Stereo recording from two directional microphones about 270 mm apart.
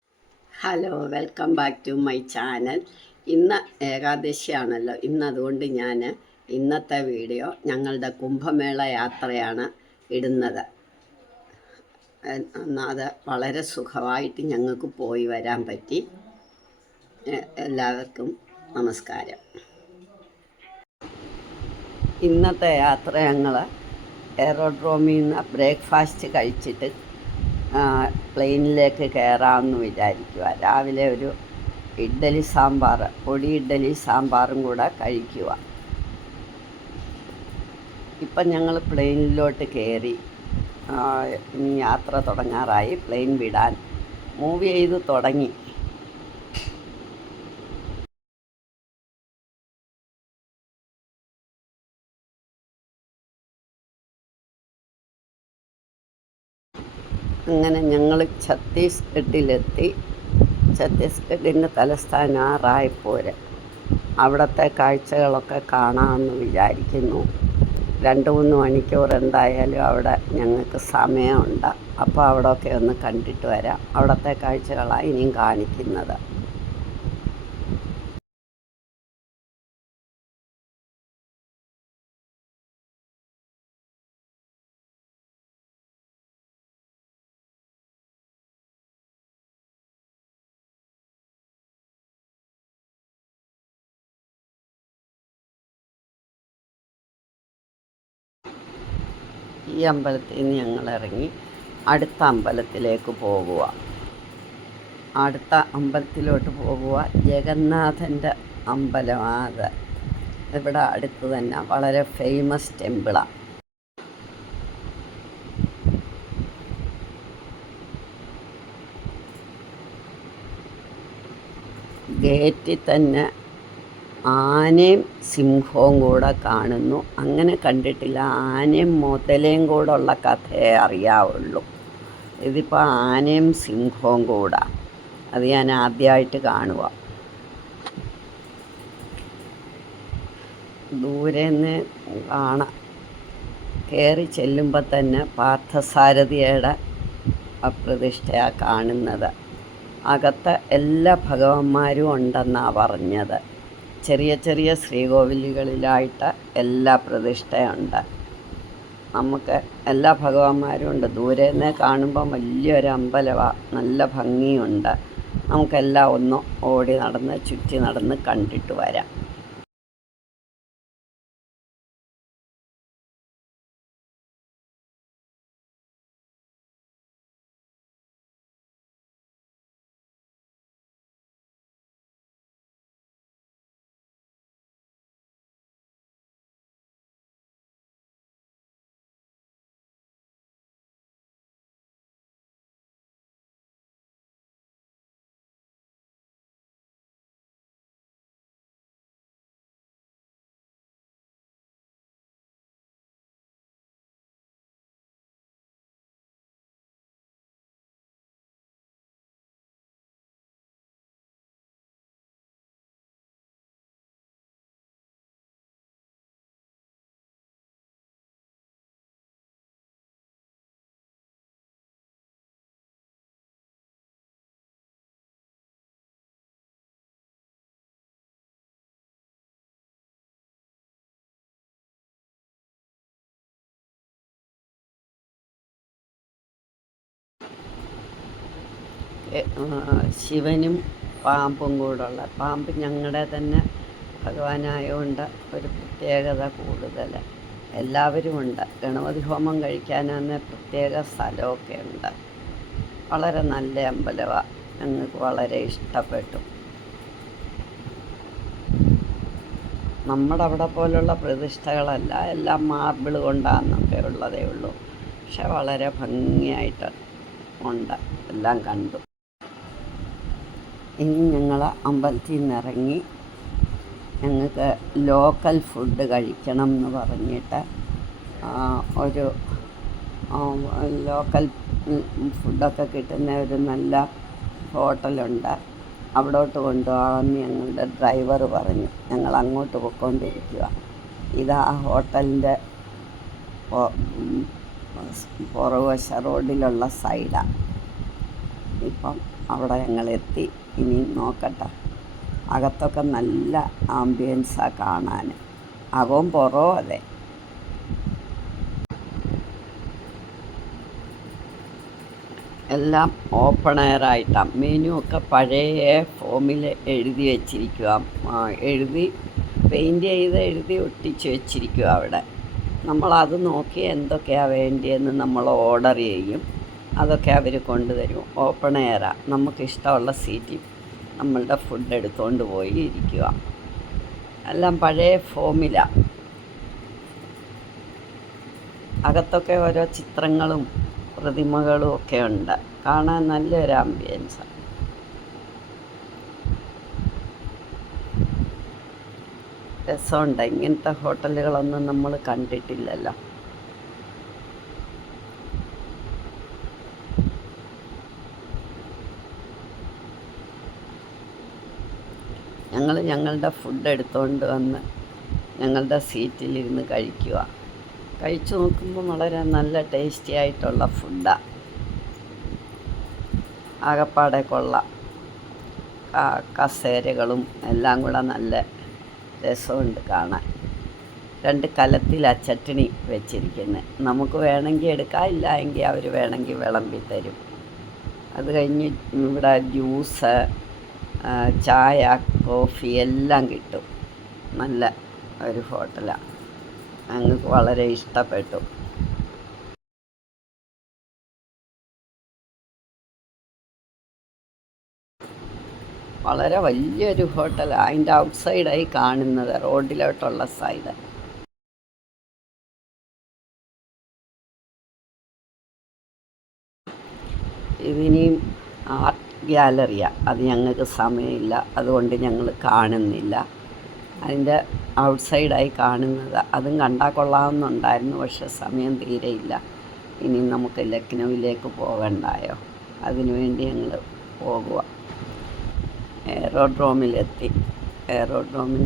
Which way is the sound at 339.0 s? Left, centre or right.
Centre.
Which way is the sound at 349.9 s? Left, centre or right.
Centre.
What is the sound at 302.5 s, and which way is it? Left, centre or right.
Speech, centre.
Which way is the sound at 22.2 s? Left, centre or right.
Centre.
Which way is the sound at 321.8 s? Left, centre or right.
Centre.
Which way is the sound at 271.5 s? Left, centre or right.
Centre.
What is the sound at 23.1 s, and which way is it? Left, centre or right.
Speech, centre.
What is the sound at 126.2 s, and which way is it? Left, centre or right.
Speech, centre.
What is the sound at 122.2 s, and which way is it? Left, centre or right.
Speech, centre.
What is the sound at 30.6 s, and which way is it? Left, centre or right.
Speech, centre.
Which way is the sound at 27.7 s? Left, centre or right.
Centre.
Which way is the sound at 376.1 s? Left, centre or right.
Centre.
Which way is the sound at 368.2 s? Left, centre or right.
Centre.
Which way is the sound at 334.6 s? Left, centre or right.
Centre.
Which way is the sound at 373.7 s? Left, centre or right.
Centre.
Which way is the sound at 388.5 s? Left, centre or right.
Centre.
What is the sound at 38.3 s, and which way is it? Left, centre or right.
Speech, centre.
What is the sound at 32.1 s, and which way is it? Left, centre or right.
Speech, centre.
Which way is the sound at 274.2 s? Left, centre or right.
Centre.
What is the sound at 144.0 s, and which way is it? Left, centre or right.
Speech, centre.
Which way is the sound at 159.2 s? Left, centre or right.
Centre.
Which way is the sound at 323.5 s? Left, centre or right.
Centre.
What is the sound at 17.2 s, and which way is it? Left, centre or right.
Speech, centre.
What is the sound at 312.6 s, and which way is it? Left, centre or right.
Speech, centre.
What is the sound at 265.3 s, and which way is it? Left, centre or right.
Speech, centre.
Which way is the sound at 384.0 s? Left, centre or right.
Centre.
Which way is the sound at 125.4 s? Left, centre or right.
Right.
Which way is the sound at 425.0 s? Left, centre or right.
Centre.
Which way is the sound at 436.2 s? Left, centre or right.
Centre.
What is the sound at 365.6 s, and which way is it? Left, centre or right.
Speech, centre.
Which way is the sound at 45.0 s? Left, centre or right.
Centre.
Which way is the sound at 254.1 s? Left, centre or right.
Centre.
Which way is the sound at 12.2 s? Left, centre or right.
Centre.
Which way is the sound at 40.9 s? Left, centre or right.
Centre.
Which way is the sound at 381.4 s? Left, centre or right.
Centre.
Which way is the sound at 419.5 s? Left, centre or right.
Centre.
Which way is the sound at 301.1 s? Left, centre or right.
Centre.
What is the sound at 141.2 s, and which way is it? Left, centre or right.
Speech, centre.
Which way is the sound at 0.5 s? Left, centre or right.
Centre.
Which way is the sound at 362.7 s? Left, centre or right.
Centre.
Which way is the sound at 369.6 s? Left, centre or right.
Centre.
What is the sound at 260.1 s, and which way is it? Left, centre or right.
Speech, centre.